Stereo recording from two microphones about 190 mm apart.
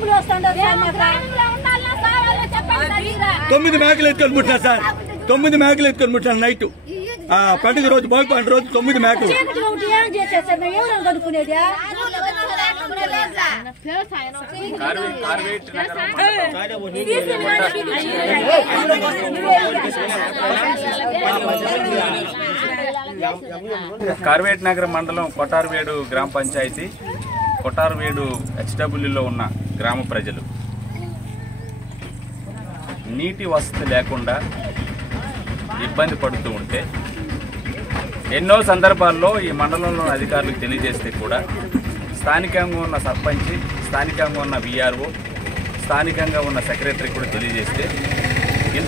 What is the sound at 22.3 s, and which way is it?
Speech, 30° left (ahead or behind).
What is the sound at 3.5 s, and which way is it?
A man's voice, 65° right (ahead or behind).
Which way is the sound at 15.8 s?
45° left (ahead or behind).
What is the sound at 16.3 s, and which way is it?
Chatter, 45° left (ahead or behind).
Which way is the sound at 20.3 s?
35° left (ahead or behind).